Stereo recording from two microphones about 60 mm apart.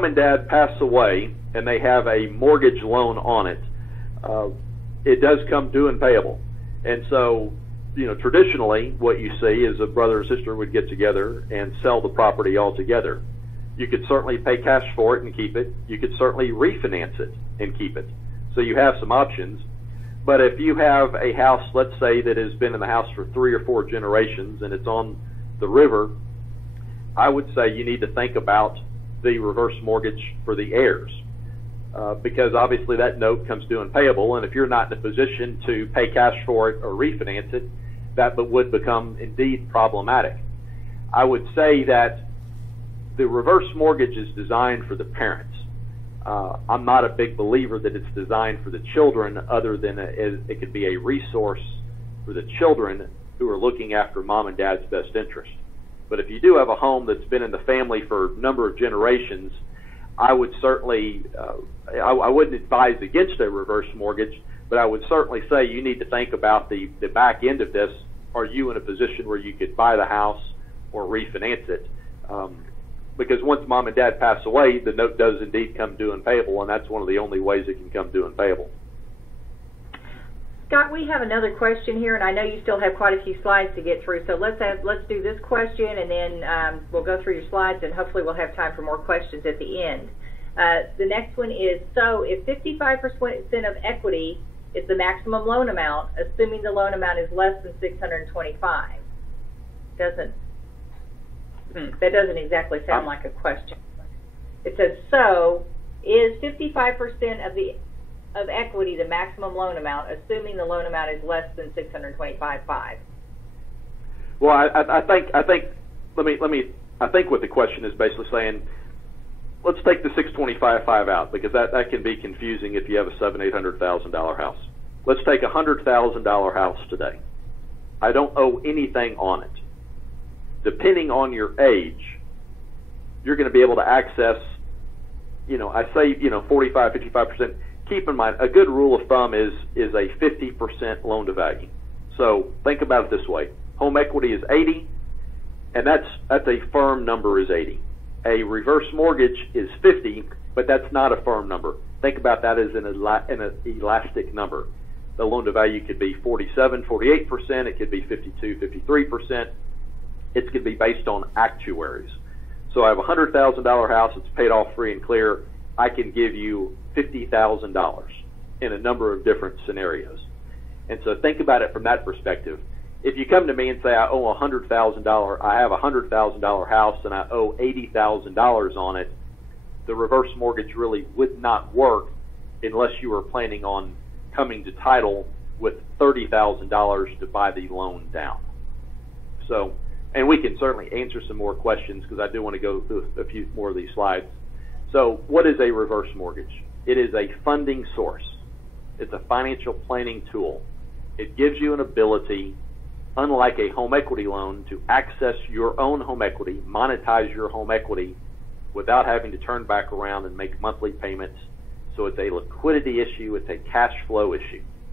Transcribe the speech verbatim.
and dad pass away and they have a mortgage loan on it, uh, it does come due and payable. And so, you know, traditionally what you see is a brother or sister would get together and sell the property altogether. You could certainly pay cash for it and keep it. You could certainly refinance it and keep it. So you have some options. But if you have a house, let's say, that has been in the house for three or four generations and it's on the river, I would say you need to think about the reverse mortgage for the heirs, uh, because obviously that note comes due and payable, and if you're not in a position to pay cash for it or refinance it, that would become indeed problematic. I would say that the reverse mortgage is designed for the parents. Uh, I'm not a big believer that it's designed for the children, other than a, it could be a resource for the children who are looking after mom and dad's best interest. But if you do have a home that's been in the family for a number of generations, I would certainly, uh, I, I wouldn't advise against a reverse mortgage, but I would certainly say you need to think about the, the back end of this. Are you in a position where you could buy the house or refinance it? Um, because once mom and dad pass away, the note does indeed come due and payable, and that's one of the only ways it can come due and payable. Scott, we have another question here, and I know you still have quite a few slides to get through, so let's have, let's do this question, and then um, we'll go through your slides, and hopefully we'll have time for more questions at the end. Uh, the next one is, so if fifty-five percent of equity is the maximum loan amount, assuming the loan amount is less than six hundred twenty-five, doesn't, hmm, that doesn't exactly sound like a question. It says, so is fifty-five percent of the of equity the maximum loan amount, assuming the loan amount is less than six hundred twenty-five thousand five hundred? Well, I, I think I think let me let me I think what the question is basically saying, let's take the six hundred twenty-five thousand five hundred out, because that that can be confusing if you have a seven eight hundred thousand dollar house. Let's take a hundred thousand dollar house today. I don't owe anything on it. Depending on your age, you're going to be able to access, you know, I say, you know, forty-five, fifty-five percent. Keep in mind, a good rule of thumb is is a fifty percent loan to value. So think about it this way: home equity is eighty, and that's that's a firm number is eighty. A reverse mortgage is fifty, but that's not a firm number. Think about that as an, an elastic number. The loan to value could be forty-seven, forty-eight percent. It could be fifty-two, fifty-three percent. It could be based on actuaries. So I have a hundred thousand dollar house. It's paid off free and clear. I can give you fifty thousand dollars in a number of different scenarios. And so think about it from that perspective. If you come to me and say, I owe one hundred thousand dollars, I have a one hundred thousand dollar house and I owe eighty thousand dollars on it, the reverse mortgage really would not work unless you were planning on coming to title with thirty thousand dollars to buy the loan down. So, and we can certainly answer some more questions, because I do want to go through a few more of these slides. So what is a reverse mortgage? It is a funding source. It's a financial planning tool. It gives you an ability, unlike a home equity loan, to access your own home equity, monetize your home equity without having to turn back around and make monthly payments. So it's a liquidity issue, it's a cash flow issue.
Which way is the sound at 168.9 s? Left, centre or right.
Centre.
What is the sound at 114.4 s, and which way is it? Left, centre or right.
A woman's voice, left.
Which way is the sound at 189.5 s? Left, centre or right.
Left.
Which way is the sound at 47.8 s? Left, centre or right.
Left.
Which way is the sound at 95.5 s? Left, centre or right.
Left.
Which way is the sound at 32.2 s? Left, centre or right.
Left.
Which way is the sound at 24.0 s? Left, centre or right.
Left.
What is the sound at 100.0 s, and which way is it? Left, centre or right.
A woman's voice, left.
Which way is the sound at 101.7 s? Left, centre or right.
Left.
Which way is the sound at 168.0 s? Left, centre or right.
Left.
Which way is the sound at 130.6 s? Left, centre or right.
Left.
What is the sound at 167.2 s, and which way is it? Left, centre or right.
Speech, left.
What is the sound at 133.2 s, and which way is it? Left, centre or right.
A man's voice, left.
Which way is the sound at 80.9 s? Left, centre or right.
Left.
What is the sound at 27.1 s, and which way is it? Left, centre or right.
A man's voice, left.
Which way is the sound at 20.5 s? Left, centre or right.
Left.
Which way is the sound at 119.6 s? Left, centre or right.
Left.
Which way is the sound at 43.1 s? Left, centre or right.
Left.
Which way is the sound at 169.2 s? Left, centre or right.
Left.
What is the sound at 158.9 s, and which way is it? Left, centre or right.
A man's voice, left.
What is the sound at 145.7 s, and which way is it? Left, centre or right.
A man's voice, left.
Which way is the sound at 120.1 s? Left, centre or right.
Left.